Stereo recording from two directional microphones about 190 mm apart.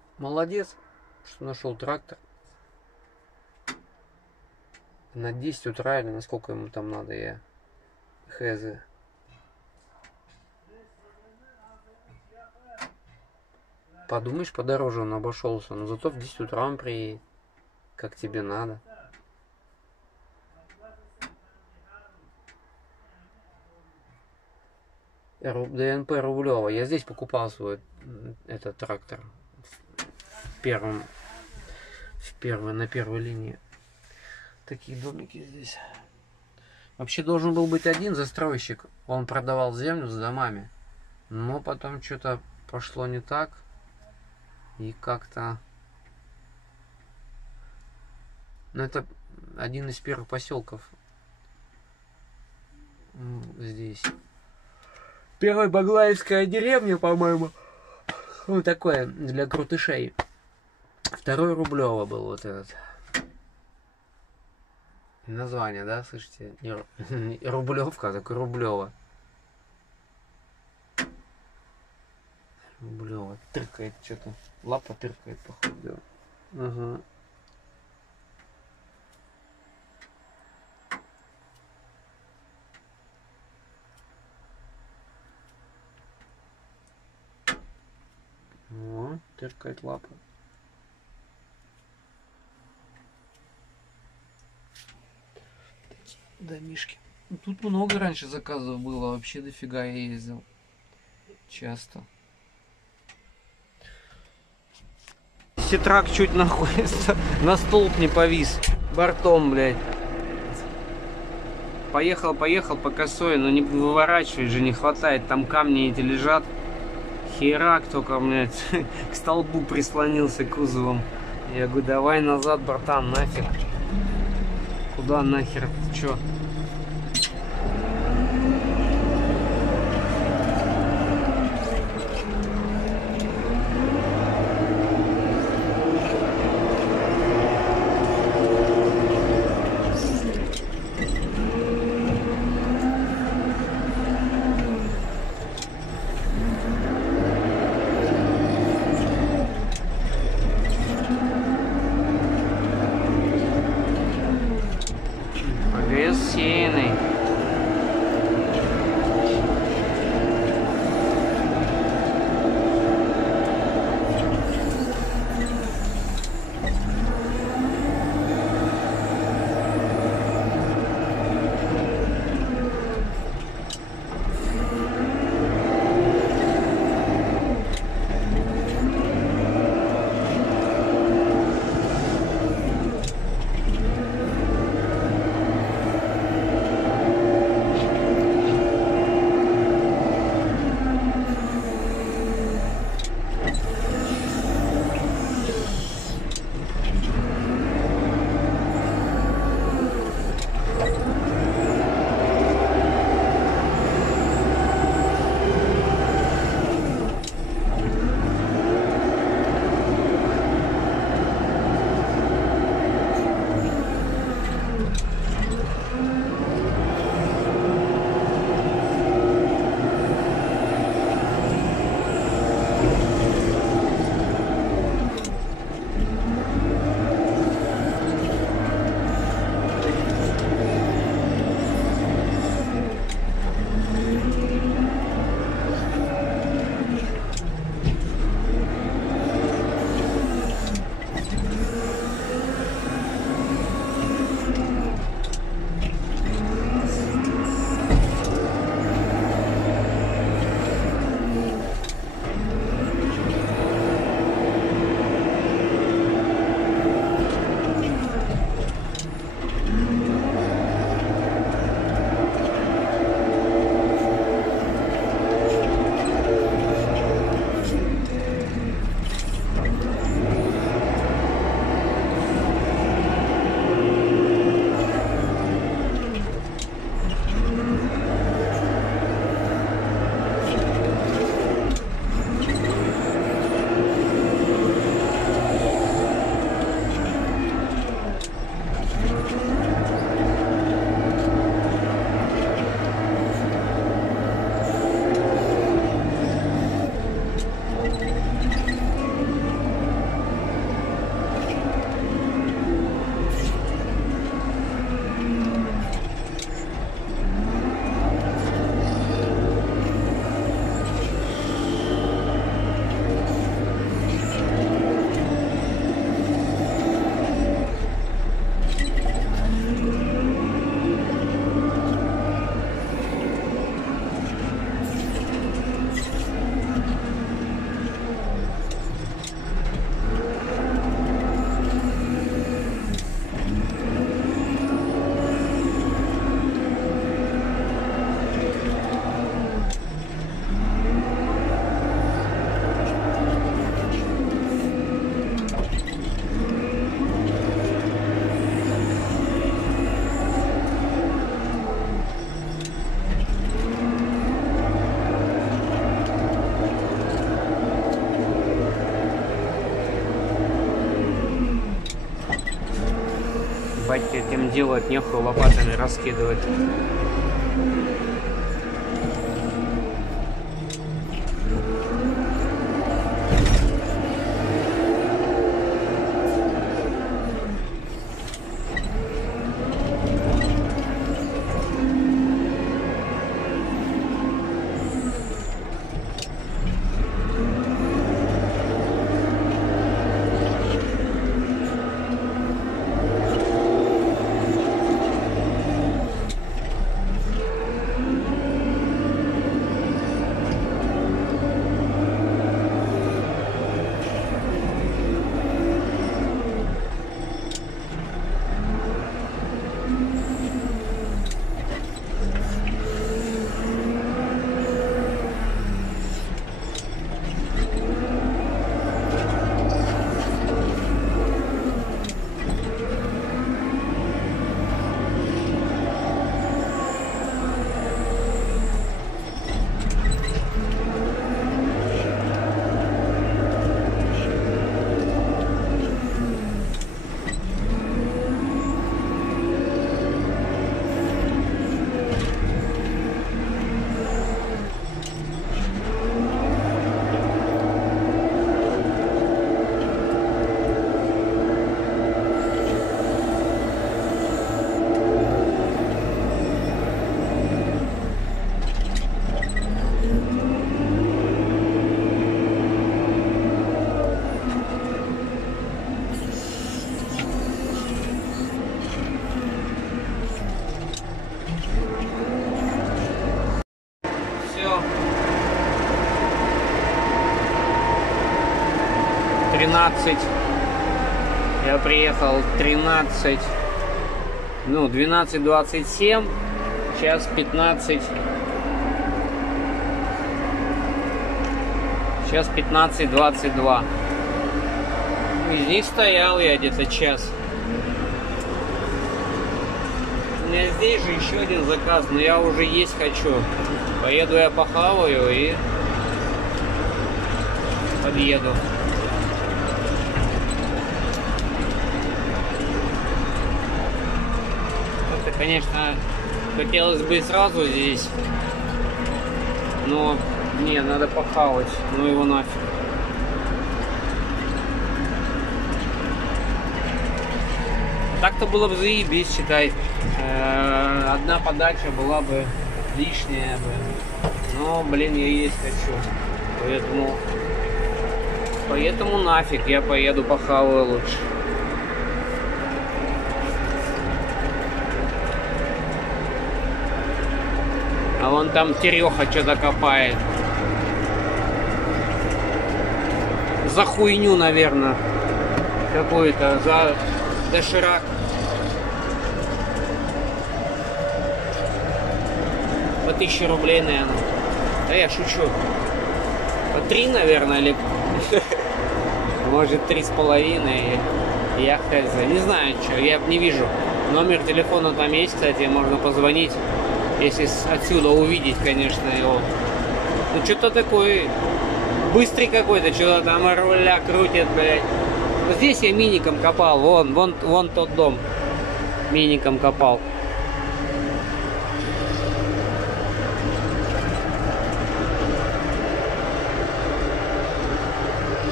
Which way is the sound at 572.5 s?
40° right (ahead or behind).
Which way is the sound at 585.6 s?
50° right (ahead or behind).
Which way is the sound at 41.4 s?
5° right (ahead or behind).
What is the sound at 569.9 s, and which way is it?
Speech, 35° right (ahead or behind).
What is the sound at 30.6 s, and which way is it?
Speech, 5° left (ahead or behind).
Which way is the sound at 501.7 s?
45° right (ahead or behind).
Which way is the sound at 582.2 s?
40° right (ahead or behind).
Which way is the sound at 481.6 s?
10° left (ahead or behind).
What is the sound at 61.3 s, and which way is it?
Speech, centre (ahead or behind).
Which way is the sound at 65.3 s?
10° left (ahead or behind).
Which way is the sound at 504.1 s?
40° right (ahead or behind).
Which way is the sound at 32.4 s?
5° left (ahead or behind).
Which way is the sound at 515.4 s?
40° right (ahead or behind).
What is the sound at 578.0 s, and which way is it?
Speech, 40° right (ahead or behind).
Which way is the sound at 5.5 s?
10° left (ahead or behind).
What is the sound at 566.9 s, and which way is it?
Speech, 40° right (ahead or behind).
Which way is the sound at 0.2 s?
10° left (ahead or behind).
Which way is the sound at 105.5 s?
5° right (ahead or behind).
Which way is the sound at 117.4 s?
Centre (ahead or behind).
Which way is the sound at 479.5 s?
15° left (ahead or behind).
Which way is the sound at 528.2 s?
5° left (ahead or behind).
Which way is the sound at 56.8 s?
5° right (ahead or behind).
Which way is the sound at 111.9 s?
Centre (ahead or behind).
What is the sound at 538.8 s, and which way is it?
Speech, 5° left (ahead or behind).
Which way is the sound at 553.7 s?
5° left (ahead or behind).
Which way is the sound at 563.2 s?
40° right (ahead or behind).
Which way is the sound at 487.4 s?
30° left (ahead or behind).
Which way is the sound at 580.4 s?
40° right (ahead or behind).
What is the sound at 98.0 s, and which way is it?
Speech, centre (ahead or behind).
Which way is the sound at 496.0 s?
30° right (ahead or behind).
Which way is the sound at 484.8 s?
10° left (ahead or behind).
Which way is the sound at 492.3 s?
10° left (ahead or behind).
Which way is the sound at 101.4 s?
Centre (ahead or behind).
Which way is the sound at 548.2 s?
5° left (ahead or behind).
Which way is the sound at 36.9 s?
Centre (ahead or behind).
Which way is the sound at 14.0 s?
10° left (ahead or behind).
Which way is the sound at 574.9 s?
40° right (ahead or behind).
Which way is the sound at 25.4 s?
15° left (ahead or behind).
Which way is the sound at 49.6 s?
5° left (ahead or behind).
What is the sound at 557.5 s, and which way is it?
Speech, 45° right (ahead or behind).